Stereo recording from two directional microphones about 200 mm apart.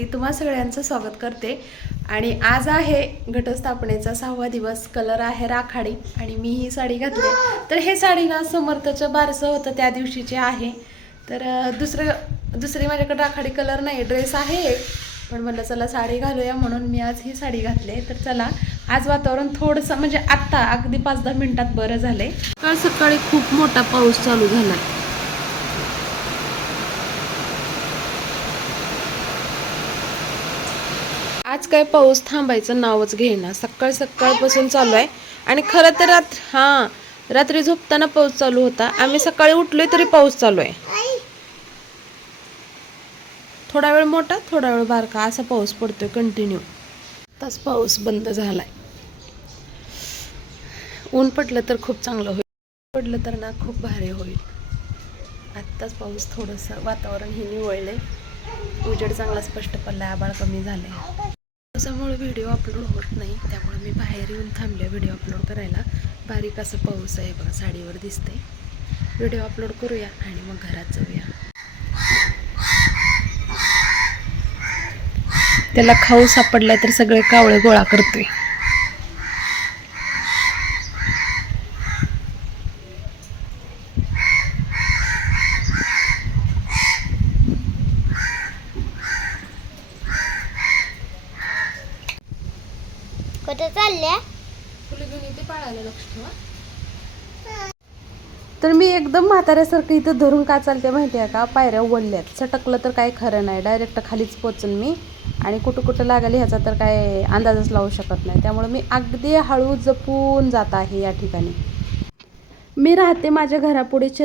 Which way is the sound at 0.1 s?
Centre (ahead or behind).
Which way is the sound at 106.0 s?
20° right (ahead or behind).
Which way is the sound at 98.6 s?
15° right (ahead or behind).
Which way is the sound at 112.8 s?
10° right (ahead or behind).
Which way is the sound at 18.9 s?
5° left (ahead or behind).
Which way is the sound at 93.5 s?
Centre (ahead or behind).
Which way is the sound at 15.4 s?
Centre (ahead or behind).